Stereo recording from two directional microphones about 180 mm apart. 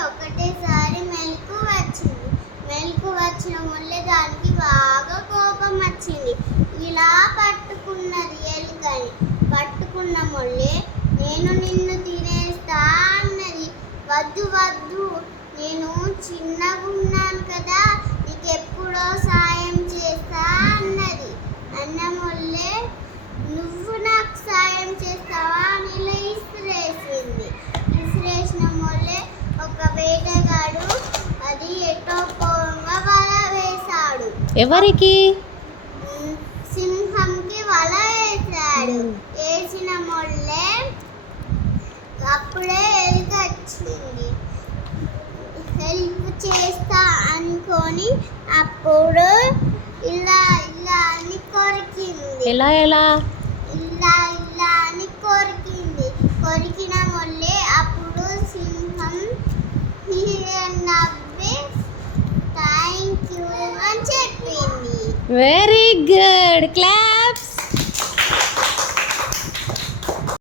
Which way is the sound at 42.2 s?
15° right (ahead or behind).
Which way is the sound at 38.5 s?
10° right (ahead or behind).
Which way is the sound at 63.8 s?
20° right (ahead or behind).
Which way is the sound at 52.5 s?
35° left (ahead or behind).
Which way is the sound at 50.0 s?
35° right (ahead or behind).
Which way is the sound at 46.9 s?
20° right (ahead or behind).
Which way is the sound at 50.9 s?
10° right (ahead or behind).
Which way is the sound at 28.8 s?
10° right (ahead or behind).